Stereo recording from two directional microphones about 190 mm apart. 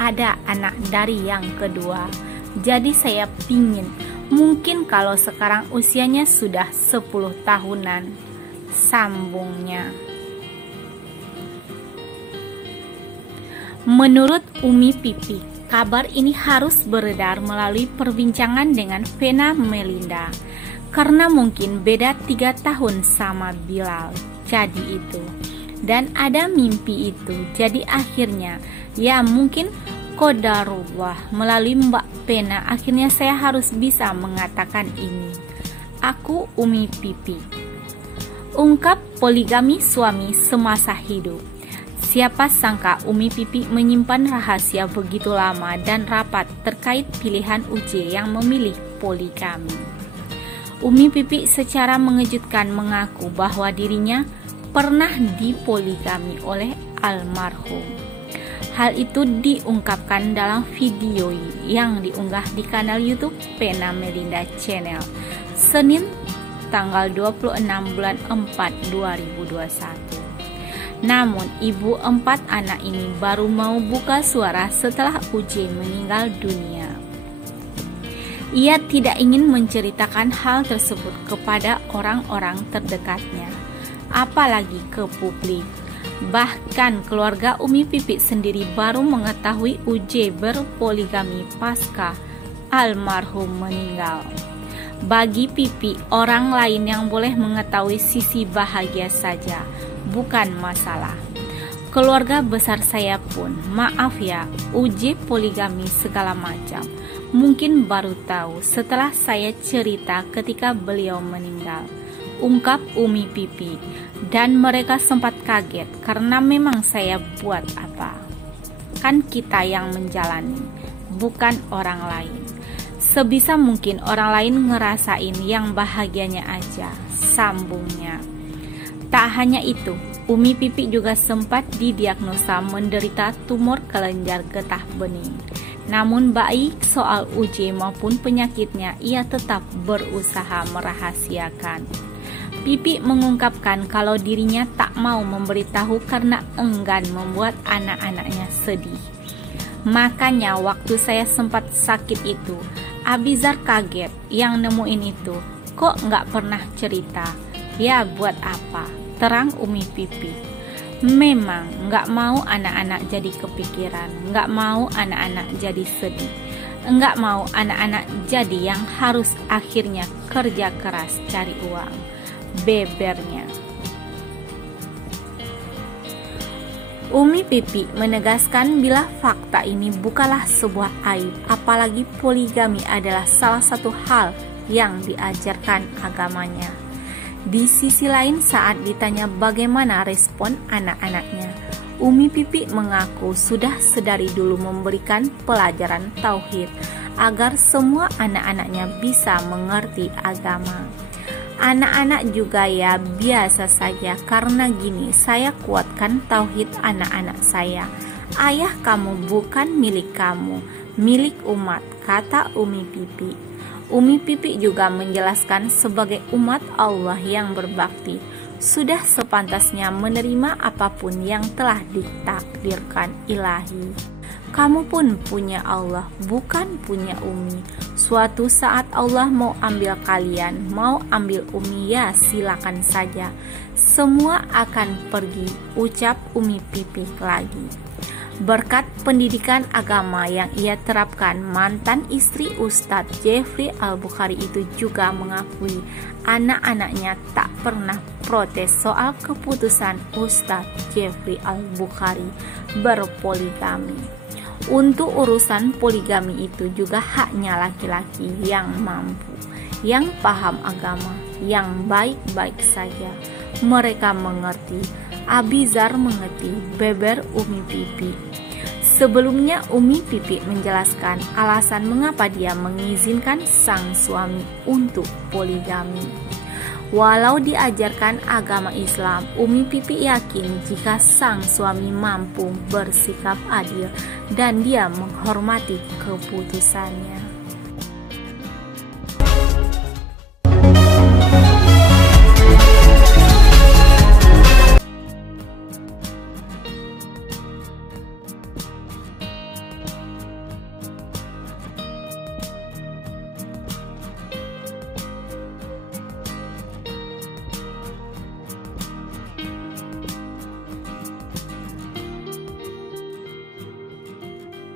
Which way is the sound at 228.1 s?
20° right (ahead or behind).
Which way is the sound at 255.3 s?
20° right (ahead or behind).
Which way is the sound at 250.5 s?
20° right (ahead or behind).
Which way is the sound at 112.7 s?
10° right (ahead or behind).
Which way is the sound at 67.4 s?
10° right (ahead or behind).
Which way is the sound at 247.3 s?
15° right (ahead or behind).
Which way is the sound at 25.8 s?
15° right (ahead or behind).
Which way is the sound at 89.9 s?
5° right (ahead or behind).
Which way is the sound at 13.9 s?
10° right (ahead or behind).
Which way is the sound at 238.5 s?
20° right (ahead or behind).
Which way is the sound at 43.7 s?
10° right (ahead or behind).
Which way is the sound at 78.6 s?
10° right (ahead or behind).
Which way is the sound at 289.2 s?
Centre (ahead or behind).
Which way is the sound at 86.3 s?
10° right (ahead or behind).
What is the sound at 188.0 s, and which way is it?
A woman's voice, 20° right (ahead or behind).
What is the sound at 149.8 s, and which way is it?
A woman's voice, 10° right (ahead or behind).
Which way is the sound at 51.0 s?
10° right (ahead or behind).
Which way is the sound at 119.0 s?
10° right (ahead or behind).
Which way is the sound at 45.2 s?
10° right (ahead or behind).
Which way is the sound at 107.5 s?
10° right (ahead or behind).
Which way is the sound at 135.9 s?
10° right (ahead or behind).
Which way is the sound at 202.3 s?
15° right (ahead or behind).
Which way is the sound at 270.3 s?
20° right (ahead or behind).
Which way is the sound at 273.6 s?
20° right (ahead or behind).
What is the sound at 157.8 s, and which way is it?
Speech, 15° right (ahead or behind).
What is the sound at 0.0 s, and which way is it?
A woman's voice, 15° right (ahead or behind).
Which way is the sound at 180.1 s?
20° right (ahead or behind).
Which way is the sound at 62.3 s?
10° right (ahead or behind).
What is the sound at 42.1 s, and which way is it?
A woman's voice, 10° right (ahead or behind).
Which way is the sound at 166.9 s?
10° right (ahead or behind).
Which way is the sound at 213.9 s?
15° right (ahead or behind).